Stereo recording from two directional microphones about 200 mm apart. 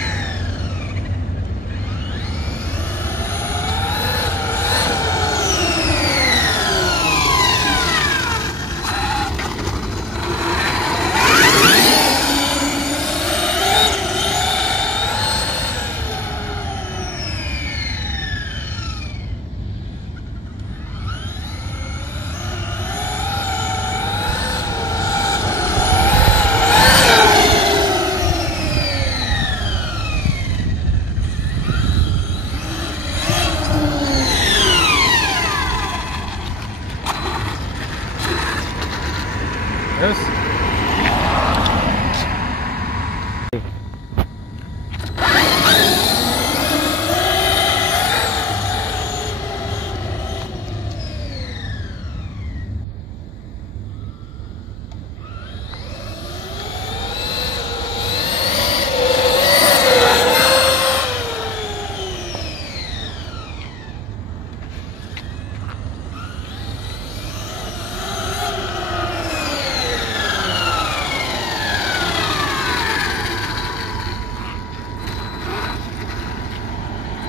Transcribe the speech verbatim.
Terus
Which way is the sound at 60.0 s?
5° right (ahead or behind).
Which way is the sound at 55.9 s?
20° left (ahead or behind).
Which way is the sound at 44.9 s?
10° left (ahead or behind).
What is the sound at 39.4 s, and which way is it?
Vehicle, 50° left (ahead or behind).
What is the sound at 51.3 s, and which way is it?
Emergency vehicle, 15° left (ahead or behind).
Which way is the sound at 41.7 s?
40° right (ahead or behind).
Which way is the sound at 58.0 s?
25° left (ahead or behind).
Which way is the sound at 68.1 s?
10° right (ahead or behind).